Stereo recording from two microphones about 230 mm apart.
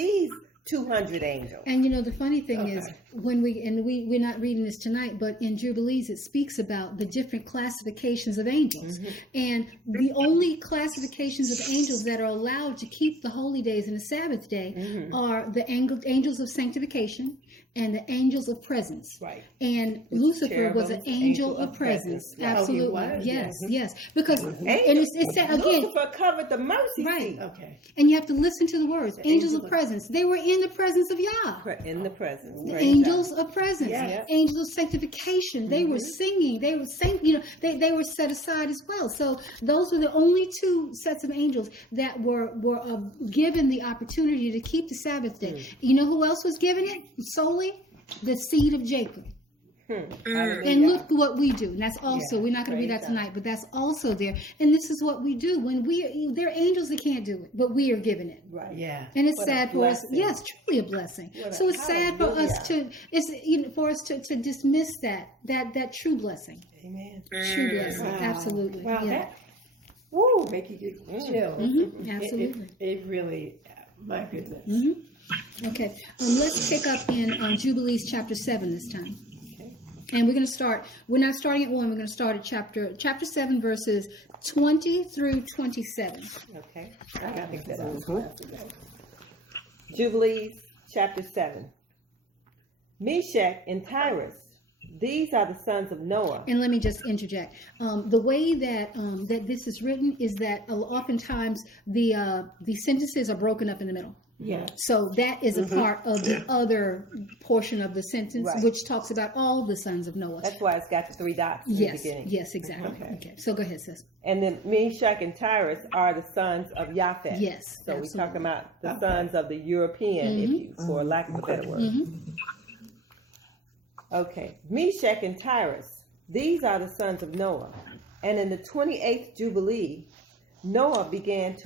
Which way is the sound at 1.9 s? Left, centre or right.
Left.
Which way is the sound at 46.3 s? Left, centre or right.
Centre.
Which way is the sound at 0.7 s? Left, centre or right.
Right.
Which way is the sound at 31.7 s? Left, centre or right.
Right.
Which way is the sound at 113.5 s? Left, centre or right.
Left.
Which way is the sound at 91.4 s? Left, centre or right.
Right.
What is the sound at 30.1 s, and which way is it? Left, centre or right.
A woman's voice, left.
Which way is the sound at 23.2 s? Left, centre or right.
Left.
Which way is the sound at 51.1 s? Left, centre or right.
Left.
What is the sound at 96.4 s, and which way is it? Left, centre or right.
A woman's voice, left.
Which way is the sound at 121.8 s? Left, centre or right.
Left.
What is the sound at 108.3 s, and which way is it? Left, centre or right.
A woman's voice, left.